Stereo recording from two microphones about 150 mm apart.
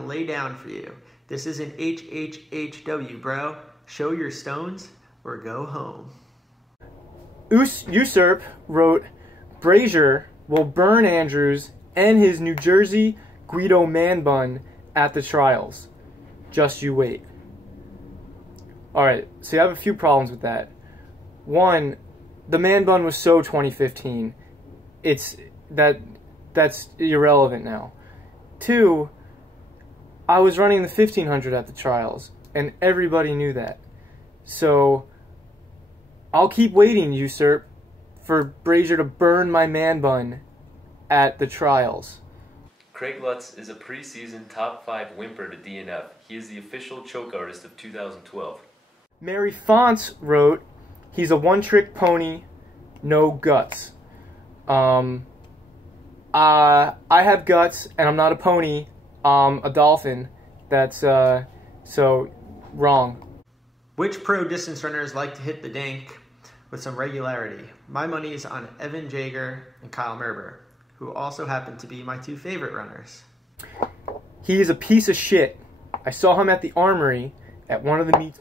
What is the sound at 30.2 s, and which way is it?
Speech, 15° right (ahead or behind).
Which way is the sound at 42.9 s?
Centre (ahead or behind).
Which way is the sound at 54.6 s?
15° right (ahead or behind).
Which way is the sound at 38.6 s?
15° right (ahead or behind).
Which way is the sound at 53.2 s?
10° right (ahead or behind).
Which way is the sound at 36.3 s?
15° right (ahead or behind).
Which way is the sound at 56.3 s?
15° right (ahead or behind).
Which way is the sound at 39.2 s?
15° right (ahead or behind).